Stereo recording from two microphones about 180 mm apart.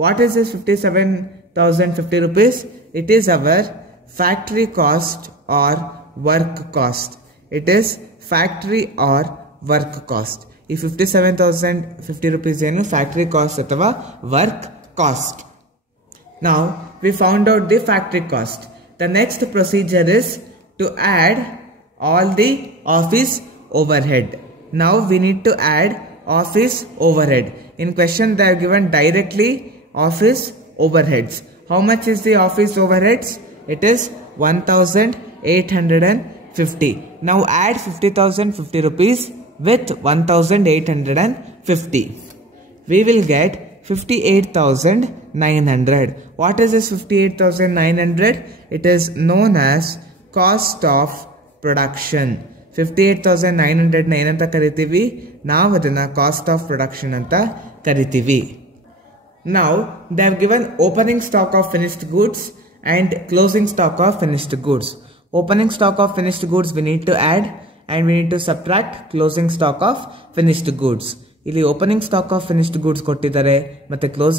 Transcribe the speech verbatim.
What is this fifty-seven thousand fifty rupees? It is our factory cost or work cost. It is factory or work cost. If fifty-seven thousand fifty rupees ಏನು factory cost ಅಥವಾ work cost. Now we found out the factory cost. The next procedure is to add all the office overhead. Now we need to add office overhead. In question they have given directly office overheads. How much is the office overheads? It is one thousand eight hundred fifty. Now add fifty thousand fifty rupees with one thousand eight hundred fifty. We will get fifty-eight thousand nine hundred. What is this fifty-eight thousand nine hundred? It is known as cost of production. fifty-eight thousand nine hundred na ಏನಂತ ಕರಿತೀವಿ? ನಾವು ಅದನ್ನ cost of production ಅಂತ ಕರಿತೀವಿ. Now they have given opening stock of finished goods and closing stock of finished goods. Opening stock of finished goods we need to add and we need to subtract closing stock of finished goods. ಇಲ್ಲಿ opening stock of finished goods ಕೊಟ್ಟಿದ್ದಾರೆ ಮತ್ತೆ closing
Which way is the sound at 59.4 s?
50° right (ahead or behind).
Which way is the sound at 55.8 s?
55° right (ahead or behind).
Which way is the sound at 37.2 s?
45° right (ahead or behind).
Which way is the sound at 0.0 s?
60° right (ahead or behind).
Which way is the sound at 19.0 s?
60° right (ahead or behind).